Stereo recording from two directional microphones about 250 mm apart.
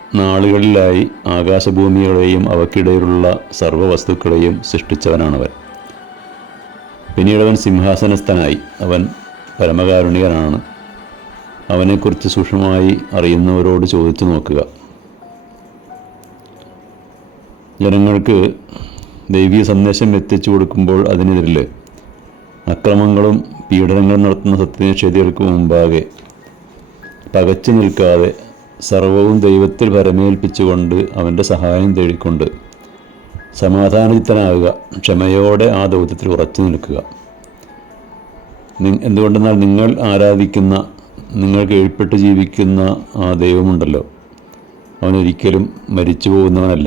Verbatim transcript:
നാളുകളിലായി ആകാശഭൂമികളെയും അവയ്ക്കിടയിലുള്ള സർവ്വവസ്തുക്കളെയും സൃഷ്ടിച്ചവനാണവൻ. പിന്നീടവൻ സിംഹാസനസ്ഥനായി. അവൻ പരമകാരുണികനാണ്. അവനെക്കുറിച്ച് സൂക്ഷ്മമായി അറിയുന്നവരോട് ചോദിച്ചു നോക്കുക. ജനങ്ങൾക്ക് ദൈവീയ സന്ദേശം എത്തിച്ചു കൊടുക്കുമ്പോൾ അതിനെതിരിൽ അക്രമങ്ങളും പീഡനങ്ങളും നടത്തുന്ന സത്യനിഷേധികൾക്ക് മുമ്പാകെ പകച്ചു നിൽക്കാതെ സർവവും ദൈവത്തിൽ പരമേൽപ്പിച്ചുകൊണ്ട് അവൻ്റെ സഹായം തേടിക്കൊണ്ട് സമാധാനചിത്തനാകുക. ക്ഷമയോടെ ആ ദൗത്യത്തിൽ ഉറച്ചു നിൽക്കുക. എന്തുകൊണ്ടെന്നാൽ നിങ്ങൾ ആരാധിക്കുന്ന, നിങ്ങൾ കീഴ്പ്പെട്ട് ജീവിക്കുന്ന ആ ദൈവമുണ്ടല്ലോ, അവനൊരിക്കലും മരിച്ചു പോകുന്നവനല്ല.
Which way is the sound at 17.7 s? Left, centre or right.
Right.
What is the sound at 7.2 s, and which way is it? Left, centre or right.
Speech, right.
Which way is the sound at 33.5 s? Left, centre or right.
Right.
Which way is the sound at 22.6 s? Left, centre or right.
Right.